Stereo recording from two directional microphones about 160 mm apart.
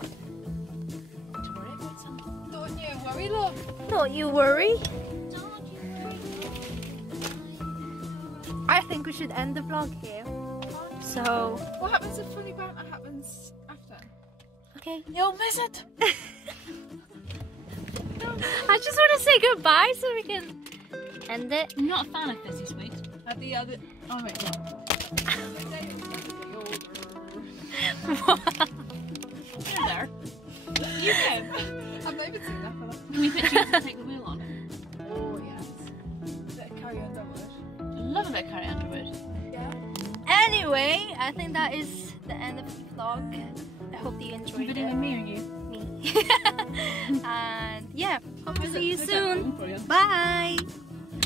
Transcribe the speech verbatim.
Don't you worry, love. Don't you worry. Don't you worry. I think we should end the vlog here. So. What happens if funny banter happens after? Okay. You'll miss it. I just want to say goodbye so we can end it. I'm not a fan of Fizzy Sweet. At the other. Oh wait, no. There. You can. I've not even seen that fella. Can we put you to take the wheel on? Oh yes. A bit of Carrie Underwood. I love a bit of Carrie Underwood. Yeah. Anyway, I think that is the end of the vlog. I hope you enjoyed it. With me or you? Me. And yeah, hope to see you soon. Bye.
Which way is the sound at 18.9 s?
5° right (ahead or behind).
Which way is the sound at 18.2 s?
20° right (ahead or behind).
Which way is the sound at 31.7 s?
Centre (ahead or behind).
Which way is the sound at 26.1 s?
10° left (ahead or behind).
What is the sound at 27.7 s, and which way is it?
Speech, 5° left (ahead or behind).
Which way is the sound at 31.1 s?
10° left (ahead or behind).